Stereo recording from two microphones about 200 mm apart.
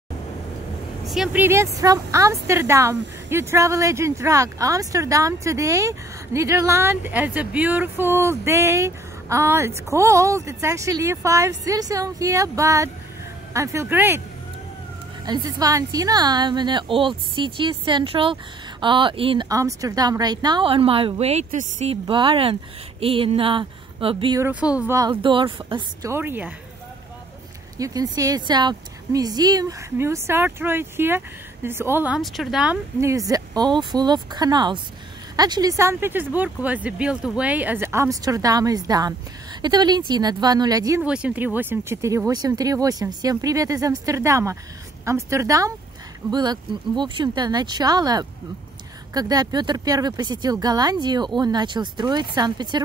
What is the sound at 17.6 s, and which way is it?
Speech, 25° right (ahead or behind).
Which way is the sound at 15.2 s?
20° right (ahead or behind).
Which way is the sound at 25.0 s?
25° right (ahead or behind).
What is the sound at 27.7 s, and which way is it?
A woman's voice, 15° right (ahead or behind).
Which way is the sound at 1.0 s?
5° right (ahead or behind).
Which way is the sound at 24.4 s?
5° right (ahead or behind).